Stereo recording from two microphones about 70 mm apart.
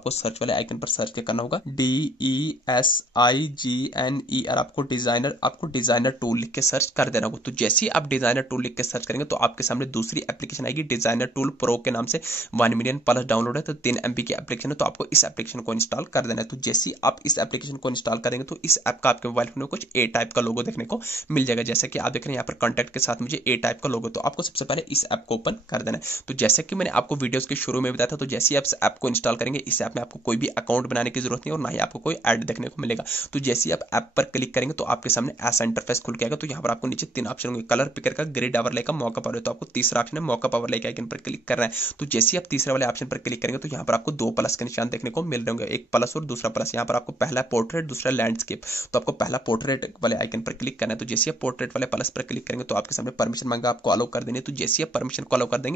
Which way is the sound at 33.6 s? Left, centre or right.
Left.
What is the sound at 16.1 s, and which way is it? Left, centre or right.
Speech, left.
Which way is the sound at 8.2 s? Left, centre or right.
Left.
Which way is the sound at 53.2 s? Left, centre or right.
Left.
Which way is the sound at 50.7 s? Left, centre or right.
Left.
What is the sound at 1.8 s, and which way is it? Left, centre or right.
Speech, left.